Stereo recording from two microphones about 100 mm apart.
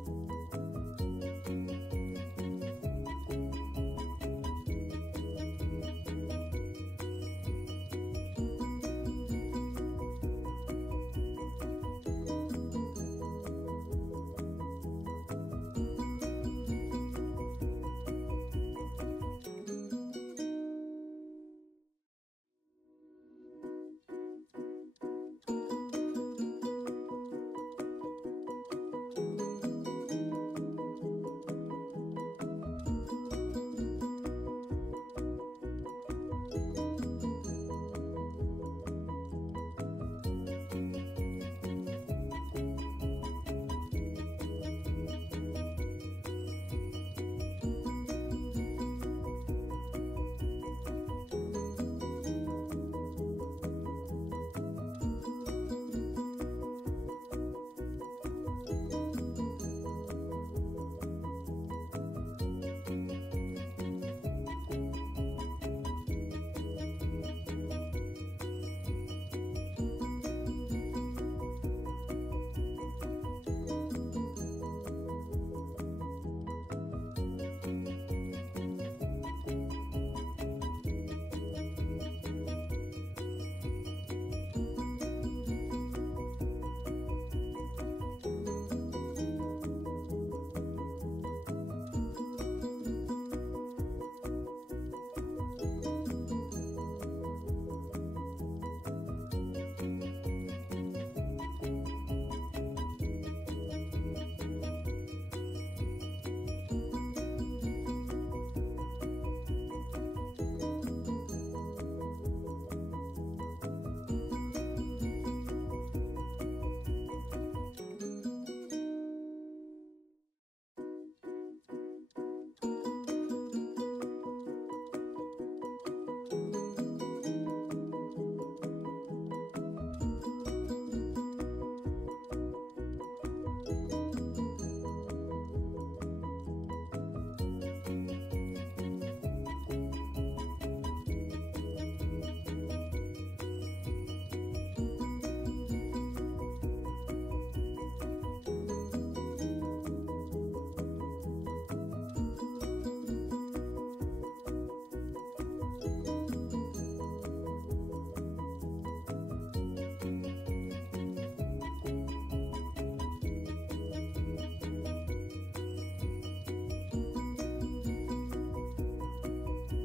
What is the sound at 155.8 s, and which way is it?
Music, centre (ahead or behind).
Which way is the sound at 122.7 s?
5° left (ahead or behind).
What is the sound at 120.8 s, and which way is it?
Music, 20° right (ahead or behind).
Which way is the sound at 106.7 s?
Centre (ahead or behind).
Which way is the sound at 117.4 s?
Centre (ahead or behind).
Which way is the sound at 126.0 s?
5° left (ahead or behind).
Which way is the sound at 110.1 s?
Centre (ahead or behind).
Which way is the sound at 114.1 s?
Centre (ahead or behind).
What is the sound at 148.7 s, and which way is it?
Music, centre (ahead or behind).